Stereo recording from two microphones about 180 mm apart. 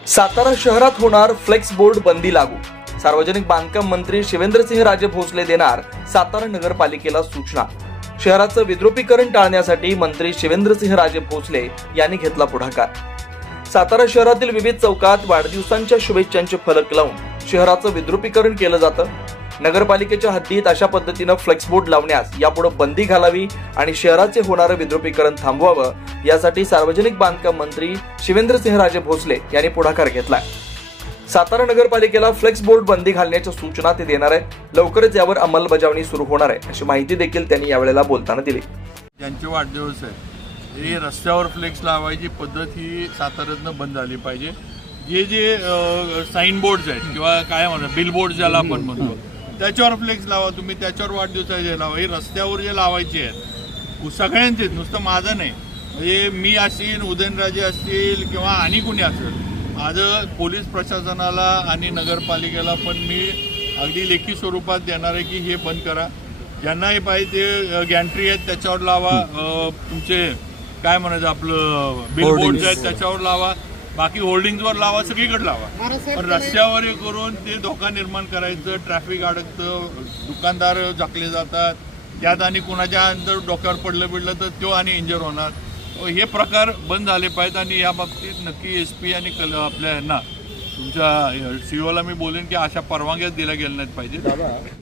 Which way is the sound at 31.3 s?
15° left (ahead or behind).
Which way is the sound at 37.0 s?
10° left (ahead or behind).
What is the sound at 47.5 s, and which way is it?
Speech, 10° right (ahead or behind).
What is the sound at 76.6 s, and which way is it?
A man's voice, 15° right (ahead or behind).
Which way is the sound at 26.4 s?
10° left (ahead or behind).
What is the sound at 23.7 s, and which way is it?
Speech, 5° left (ahead or behind).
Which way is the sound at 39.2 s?
15° right (ahead or behind).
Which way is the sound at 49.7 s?
15° right (ahead or behind).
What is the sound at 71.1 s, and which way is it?
Speech, 15° right (ahead or behind).